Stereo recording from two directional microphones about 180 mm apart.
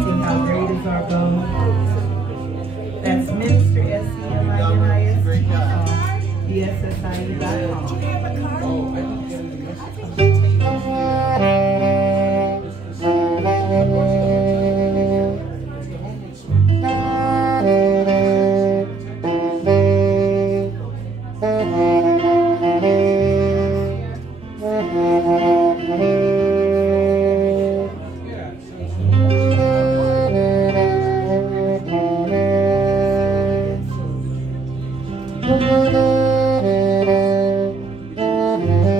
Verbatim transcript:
sing How Great Is Our God. That's Minister S E M I N I S T D S S I U dot com.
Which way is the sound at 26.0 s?
20° right (ahead or behind).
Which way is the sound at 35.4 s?
30° right (ahead or behind).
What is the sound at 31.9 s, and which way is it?
Music, 25° right (ahead or behind).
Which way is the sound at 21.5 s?
20° right (ahead or behind).